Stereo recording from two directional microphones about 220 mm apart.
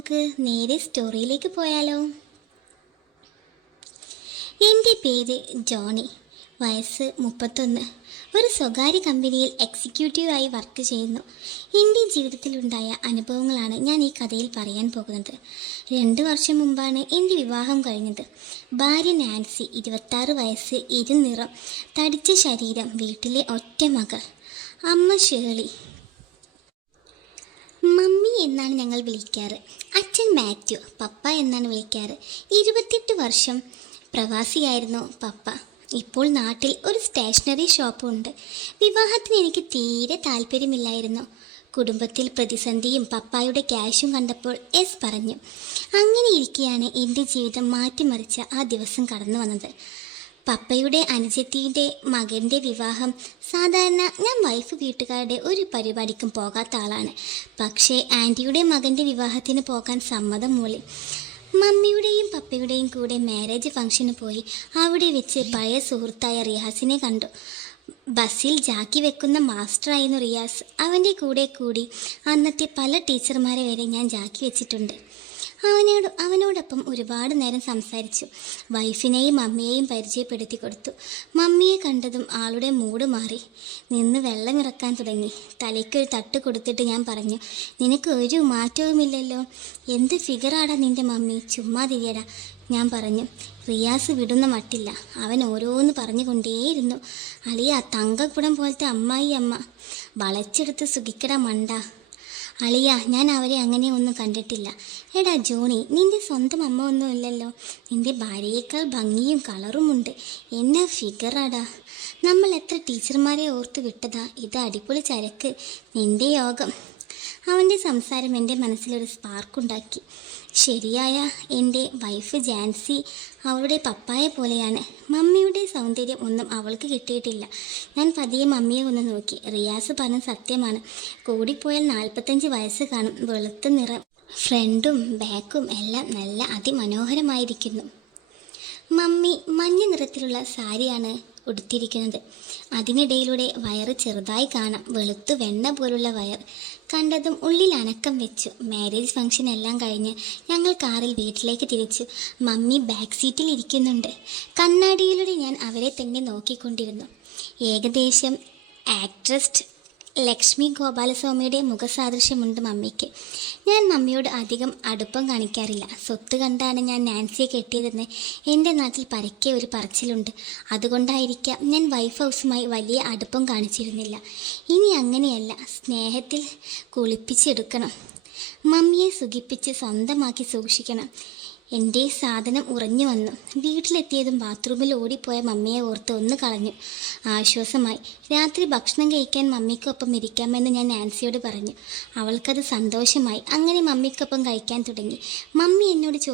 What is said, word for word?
നമുക്ക് നേരെ സ്റ്റോറിയിലേക്ക് പോയാലോ. എൻ്റെ പേര് ജോണി, വയസ്സ് മുപ്പത്തൊന്ന്. ഒരു സ്വകാര്യ കമ്പനിയിൽ എക്സിക്യൂട്ടീവായി വർക്ക് ചെയ്യുന്നു. എൻ്റെ ജീവിതത്തിലുണ്ടായ അനുഭവങ്ങളാണ് ഞാൻ ഈ കഥയിൽ പറയാൻ പോകുന്നത്. രണ്ട് വർഷം മുമ്പാണ് എൻ്റെ വിവാഹം കഴിഞ്ഞത്. ഭാര്യ നാൻസി, ഇരുപത്താറ് വയസ്സ്, ഇരുനിറം, തടിച്ച ശരീരം, വീട്ടിലെ ഒറ്റ മകൾ. അമ്മ ഷേളി, മമ്മി എന്നാണ് ഞങ്ങൾ വിളിക്കാറ്. അച്ഛൻ മാത്യു, പപ്പ എന്നാണ് വിളിക്കാറ്. ഇരുപത്തെട്ട് വർഷം പ്രവാസിയായിരുന്നു പപ്പ. ഇപ്പോൾ നാട്ടിൽ ഒരു സ്റ്റേഷനറി ഷോപ്പുണ്ട്. വിവാഹത്തിന് എനിക്ക് തീരെ താല്പര്യമില്ലായിരുന്നു. കുടുംബത്തിൽ പ്രതിസന്ധിയും പപ്പായുടെ ക്യാഷും കണ്ടപ്പോൾ എസ് പറഞ്ഞു. അങ്ങനെ ഇരിക്കെയാണ് എൻ്റെ ജീവിതം മാറ്റിമറിച്ച ആ ദിവസം കടന്നു വന്നത്. പപ്പയുടെ അനുജത്തിയുടെ മകൻ്റെ വിവാഹം. സാധാരണ ഞാൻ വൈഫ് വീട്ടുകാരുടെ ഒരു പരിപാടിക്കും പോകാത്ത ആളാണ്. പക്ഷേ ആൻറ്റിയുടെ മകൻ്റെ വിവാഹത്തിന് പോകാൻ സമ്മതം മൂളി. മമ്മിയുടെയും പപ്പയുടെയും കൂടെ മാരേജ് ഫംഗ്ഷന് പോയി. അവിടെ വെച്ച് പഴയ സുഹൃത്തായ റിയാസിനെ കണ്ടു. ബസ്സിൽ ജാക്കി വെക്കുന്ന മാസ്റ്ററായിരുന്നു റിയാസ്. അവൻ്റെ കൂടെ കൂടി അന്നത്തെ പല ടീച്ചർമാരെ വരെ ഞാൻ ജാക്കി വെച്ചിട്ടുണ്ട്. അവനോട് അവനോടൊപ്പം ഒരുപാട് നേരം സംസാരിച്ചു. വൈഫിനെയും മമ്മിയെയും പരിചയപ്പെടുത്തി കൊടുത്തു. മമ്മിയെ കണ്ടതും ആളുടെ മൂഡ് മാറി. നിന്ന് വെള്ളമിറക്കാൻ തുടങ്ങി. തലയ്ക്കൊരു തട്ട് കൊടുത്തിട്ട് ഞാൻ പറഞ്ഞു, നിനക്ക് ഒരു മാറ്റവുമില്ലല്ലോ, എന്ത് ഫിഗറാടാ നിൻ്റെ മമ്മി, ചുമ്മാതിരിയടാ ഞാൻ പറഞ്ഞു. റിയാസ് വിടുന്ന മട്ടില്ല. അവൻ ഓരോന്ന് പറഞ്ഞുകൊണ്ടേയിരുന്നു. അളിയ തങ്കക്കുടം പോലത്തെ അമ്മായി അമ്മ, വളച്ചെടുത്ത് സുഖിക്കട മണ്ട. അളിയ ഞാൻ അവരെ അങ്ങനെ ഒന്നും കണ്ടിട്ടില്ല. എടാ ജോണി, നിൻ്റെ സ്വന്തം അമ്മ ഒന്നും ഇല്ലല്ലോ. നിൻ്റെ ഭാര്യയേക്കാൾ ഭംഗിയും കളറുമുണ്ട്. എന്നാ ഫിഗറാടാ. നമ്മൾ എത്ര ടീച്ചർമാരെ ഓർത്ത് വിട്ടതാ. ഇത് അടിപൊളി ചരക്ക്, നിൻ്റെ യോഗം. അവൻ്റെ സംസാരം എൻ്റെ മനസ്സിലൊരു സ്പാർക്കുണ്ടാക്കി. ശരിയായ എൻ്റെ വൈഫ് ജാൻസി അവളുടെ പപ്പായെ പോലെയാണ്. മമ്മിയുടെ സൗന്ദര്യം ഒന്നും അവൾക്ക് കിട്ടിയിട്ടില്ല. ഞാൻ പതിയെ മമ്മിയെ ഒന്ന് നോക്കി. റിയാസ് പറഞ്ഞ സത്യമാണ്. കൂടിപ്പോയാൽ നാൽപ്പത്തഞ്ച് വയസ്സ് കാണും. വെളുത്ത നിറം, ഫ്രണ്ടും ബാക്കും എല്ലാം നല്ല അതിമനോഹരമായിരിക്കുന്നു. മമ്മി മഞ്ഞ നിറത്തിലുള്ള സാരിയാണ് ഉടുത്തിരിക്കുന്നത്. അതിനിടയിലൂടെ വയറ് ചെറുതായി കാണാം. വെളുത്തു വെണ്ണ പോലുള്ള വയർ. കണ്ടതും ഉള്ളിൽ അനക്കം വെച്ചു. മാരേജ് ഫംഗ്ഷൻ എല്ലാം കഴിഞ്ഞ് ഞങ്ങൾ കാറിൽ വീട്ടിലേക്ക് തിരിച്ചു. മമ്മി ബാക്ക് സീറ്റിൽ ഇരിക്കുന്നുണ്ട്. കണ്ണാടിയിലൂടെ ഞാൻ അവരെ തന്നെ നോക്കിക്കൊണ്ടിരുന്നു. ഏകദേശം ആക്ട്രസ് ലക്ഷ്മി ഗോപാലസ്വാമിയുടെ മുഖസാദൃശ്യമുണ്ട് മമ്മിക്ക്. ഞാൻ മമ്മിയോട് അധികം അടുപ്പം കാണിക്കാറില്ല. സ്വത്ത് കണ്ടാണ് ഞാൻ നാൻസിയെ കെട്ടിയതെന്ന് എൻ്റെ നാട്ടിൽ പരക്കെ ഒരു പറച്ചിലുണ്ട്. അതുകൊണ്ടായിരിക്കാം ഞാൻ വൈഫ് ഹൗസുമായി വലിയ അടുപ്പം കാണിച്ചിരുന്നില്ല. ഇനി അങ്ങനെയല്ല, സ്നേഹത്തിൽ കുളിപ്പിച്ചെടുക്കണം. മമ്മിയെ സുഖിപ്പിച്ച് സ്വന്തമാക്കി സൂക്ഷിക്കണം. എൻ്റെ സാധനം ഉറഞ്ഞു വന്നു. വീട്ടിലെത്തിയതും ബാത്റൂമിൽ ഓടിപ്പോയ മമ്മിയെ ഓർത്ത് ഒന്ന് കളഞ്ഞു. ആശ്വാസമായി. രാത്രി ഭക്ഷണം കഴിക്കാൻ മമ്മിക്കൊപ്പം ഇരിക്കാമെന്ന് ഞാൻ നാൻസിയോട് പറഞ്ഞു. അവൾക്കത് സന്തോഷമായി. അങ്ങനെ മമ്മിക്കൊപ്പം കഴിക്കാൻ തുടങ്ങി. മമ്മി എന്നോട്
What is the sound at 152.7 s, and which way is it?
A woman's voice, 45° right (ahead or behind).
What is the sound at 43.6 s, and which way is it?
Speech, 50° right (ahead or behind).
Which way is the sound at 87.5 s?
50° right (ahead or behind).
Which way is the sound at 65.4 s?
50° right (ahead or behind).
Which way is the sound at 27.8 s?
40° right (ahead or behind).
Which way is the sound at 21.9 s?
45° right (ahead or behind).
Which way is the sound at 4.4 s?
50° right (ahead or behind).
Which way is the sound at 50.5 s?
50° right (ahead or behind).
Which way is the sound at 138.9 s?
45° right (ahead or behind).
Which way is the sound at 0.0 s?
50° right (ahead or behind).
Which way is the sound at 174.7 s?
40° right (ahead or behind).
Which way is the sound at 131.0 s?
45° right (ahead or behind).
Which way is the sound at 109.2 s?
45° right (ahead or behind).